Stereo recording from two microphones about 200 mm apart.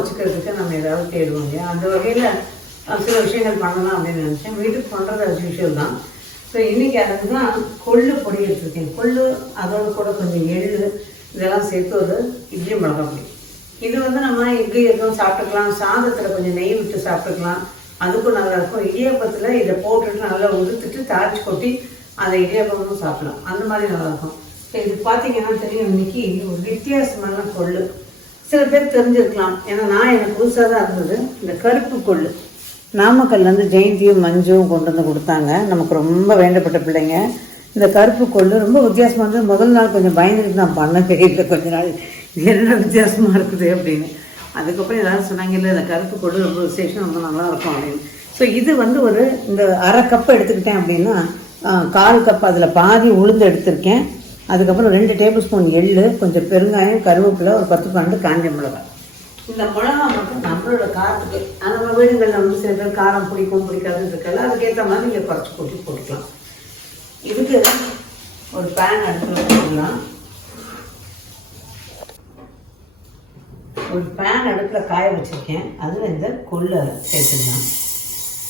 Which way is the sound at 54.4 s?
15° right (ahead or behind).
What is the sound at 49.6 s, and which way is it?
Speech, 15° right (ahead or behind).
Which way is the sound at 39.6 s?
15° right (ahead or behind).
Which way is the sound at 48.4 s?
10° right (ahead or behind).